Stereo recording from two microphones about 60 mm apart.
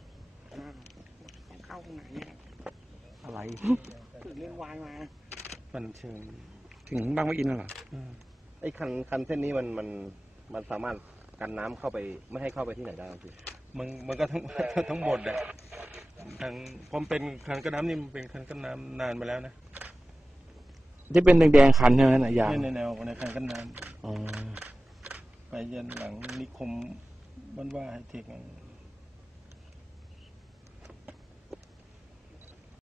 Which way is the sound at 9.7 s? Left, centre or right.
Centre.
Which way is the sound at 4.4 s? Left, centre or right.
Centre.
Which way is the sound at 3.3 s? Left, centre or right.
Right.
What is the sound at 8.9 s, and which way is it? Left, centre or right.
A man's voice, right.